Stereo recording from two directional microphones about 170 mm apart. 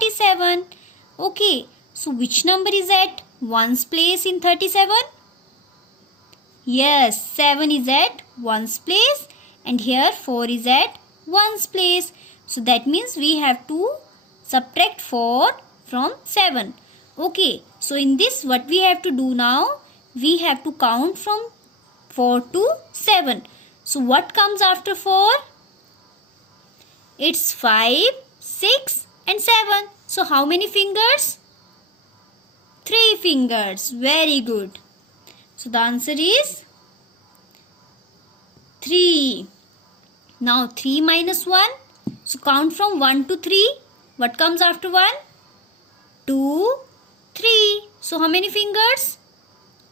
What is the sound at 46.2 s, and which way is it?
A woman's voice, 45° left (ahead or behind).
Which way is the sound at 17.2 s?
45° left (ahead or behind).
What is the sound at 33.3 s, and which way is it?
A woman's voice, 45° left (ahead or behind).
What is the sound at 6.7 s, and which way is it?
Speech, 45° left (ahead or behind).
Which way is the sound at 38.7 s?
50° left (ahead or behind).